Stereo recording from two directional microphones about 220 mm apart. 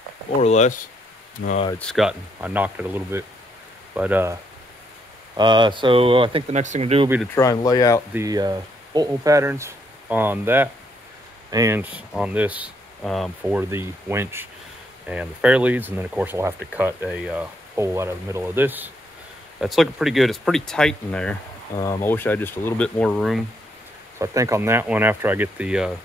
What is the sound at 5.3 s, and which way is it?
Speech, 20° right (ahead or behind).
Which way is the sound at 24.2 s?
15° right (ahead or behind).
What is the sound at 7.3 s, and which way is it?
Speech, 15° left (ahead or behind).